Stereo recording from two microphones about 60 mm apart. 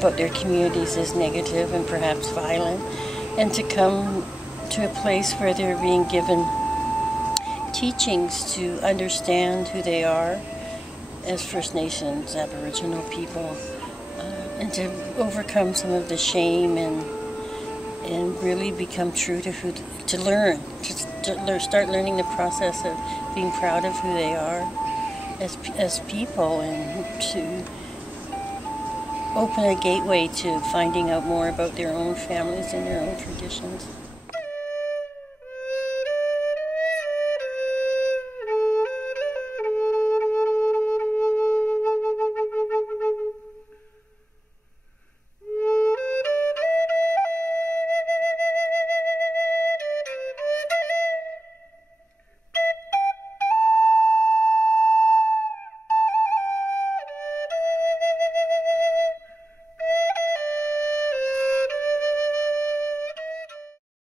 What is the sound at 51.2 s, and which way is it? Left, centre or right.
Music, left.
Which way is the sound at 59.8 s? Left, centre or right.
Centre.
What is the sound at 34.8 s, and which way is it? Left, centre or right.
Music, centre.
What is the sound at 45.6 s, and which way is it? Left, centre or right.
Flute, centre.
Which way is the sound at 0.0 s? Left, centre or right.
Centre.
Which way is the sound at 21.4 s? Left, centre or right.
Centre.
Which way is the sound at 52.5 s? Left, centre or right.
Centre.